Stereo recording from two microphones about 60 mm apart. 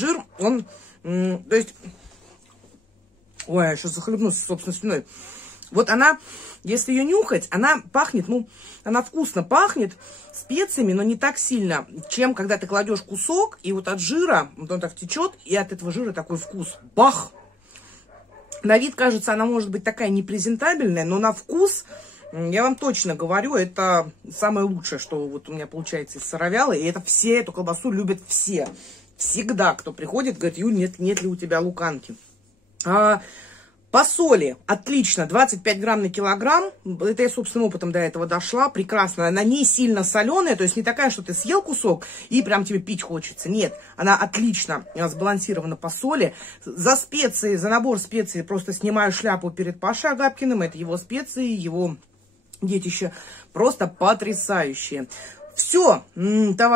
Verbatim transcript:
жир, он, то есть, ой, я сейчас захлебнусь собственной слюной. Вот она, если ее нюхать, она пахнет, ну, она вкусно пахнет специями, но не так сильно, чем когда ты кладешь кусок, и вот от жира, вот он так течет, и от этого жира такой вкус. Бах! На вид, кажется, она может быть такая непрезентабельная, но на вкус, я вам точно говорю, это самое лучшее, что вот у меня получается из сыровяла, и это все, эту колбасу любят все. Всегда, кто приходит, говорит: Юль, нет, нет ли у тебя луканки. А, по соли отлично, двадцать пять грамм на килограмм. Это я собственным опытом до этого дошла. Прекрасно. Она не сильно соленая, то есть не такая, что ты съел кусок и прям тебе пить хочется. Нет, она отлично сбалансирована по соли. За специи, за набор специй просто снимаю шляпу перед Пашей Агапкиным. Это его специи, его детище. Просто потрясающие. Все, товарищи.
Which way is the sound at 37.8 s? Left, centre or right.
Right.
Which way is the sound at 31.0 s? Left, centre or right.
Right.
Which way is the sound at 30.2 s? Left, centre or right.
Right.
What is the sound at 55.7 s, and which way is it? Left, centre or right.
Speech, right.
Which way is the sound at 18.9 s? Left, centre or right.
Right.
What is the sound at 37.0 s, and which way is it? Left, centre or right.
Speech, right.